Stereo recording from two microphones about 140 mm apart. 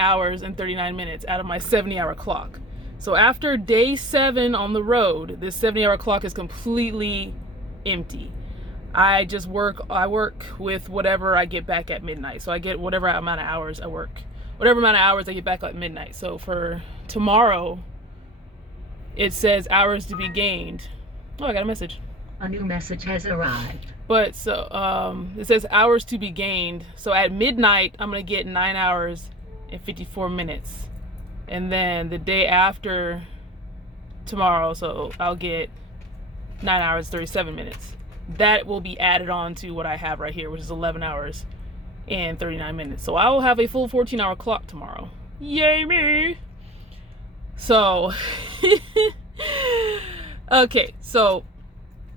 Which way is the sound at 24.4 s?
35° right (ahead or behind).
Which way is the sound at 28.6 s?
30° right (ahead or behind).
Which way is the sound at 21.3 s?
40° right (ahead or behind).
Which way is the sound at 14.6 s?
40° right (ahead or behind).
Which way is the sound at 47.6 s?
35° right (ahead or behind).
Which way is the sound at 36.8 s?
35° right (ahead or behind).